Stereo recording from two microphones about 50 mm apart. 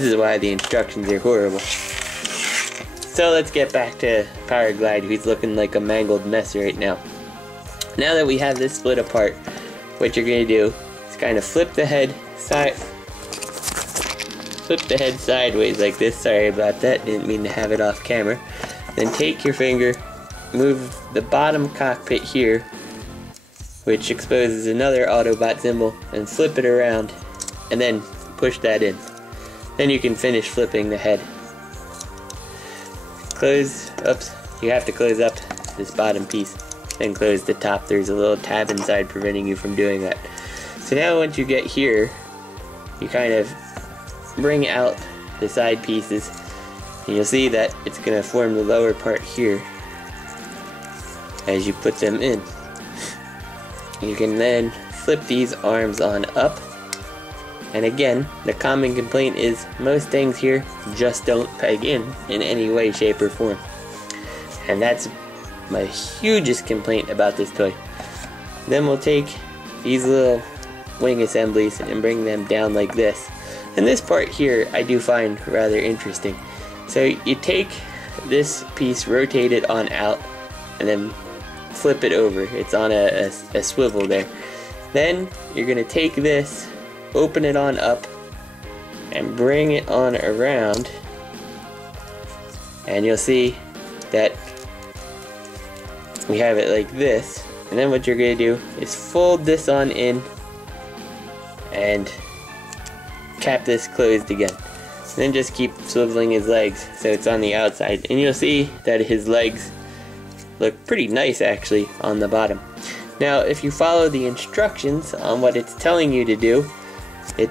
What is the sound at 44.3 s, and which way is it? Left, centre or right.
Speech, right.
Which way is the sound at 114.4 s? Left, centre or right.
Centre.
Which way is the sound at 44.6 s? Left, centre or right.
Centre.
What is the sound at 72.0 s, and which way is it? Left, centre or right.
Speech, centre.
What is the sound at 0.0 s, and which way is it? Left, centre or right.
Speech, centre.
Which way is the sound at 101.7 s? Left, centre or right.
Centre.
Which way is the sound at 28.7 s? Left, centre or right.
Centre.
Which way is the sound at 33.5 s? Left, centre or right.
Centre.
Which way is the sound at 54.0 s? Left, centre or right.
Centre.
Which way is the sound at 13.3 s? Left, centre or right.
Centre.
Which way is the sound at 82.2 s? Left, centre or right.
Right.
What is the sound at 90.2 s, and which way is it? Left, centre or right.
Speech, right.